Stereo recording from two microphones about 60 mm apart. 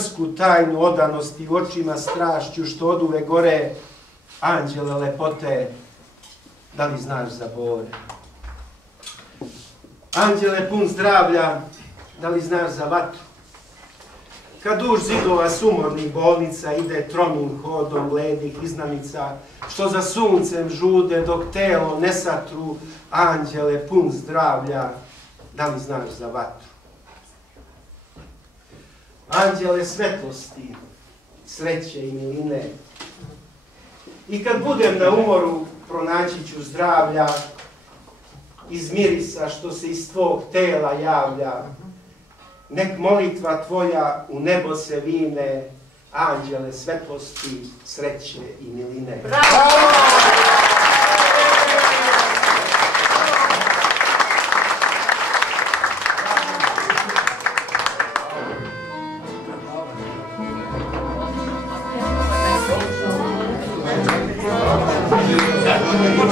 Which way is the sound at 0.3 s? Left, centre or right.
Centre.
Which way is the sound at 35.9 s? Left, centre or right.
Centre.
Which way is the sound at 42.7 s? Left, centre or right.
Centre.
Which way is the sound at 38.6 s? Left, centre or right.
Centre.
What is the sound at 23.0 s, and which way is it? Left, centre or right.
A man's voice, centre.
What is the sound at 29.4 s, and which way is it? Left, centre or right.
A man's voice, centre.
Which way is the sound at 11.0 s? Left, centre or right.
Centre.